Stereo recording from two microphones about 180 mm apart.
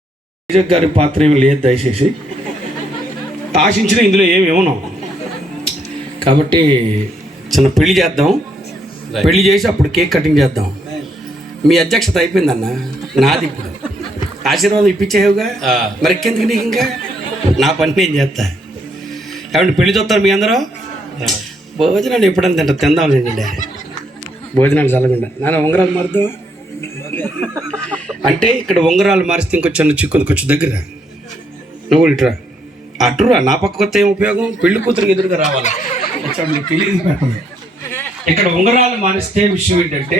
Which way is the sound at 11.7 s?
Centre (ahead or behind).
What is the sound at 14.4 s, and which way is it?
A man's voice, centre (ahead or behind).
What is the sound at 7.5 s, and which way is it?
A man's voice, centre (ahead or behind).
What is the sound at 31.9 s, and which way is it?
Speech, centre (ahead or behind).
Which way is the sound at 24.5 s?
10° left (ahead or behind).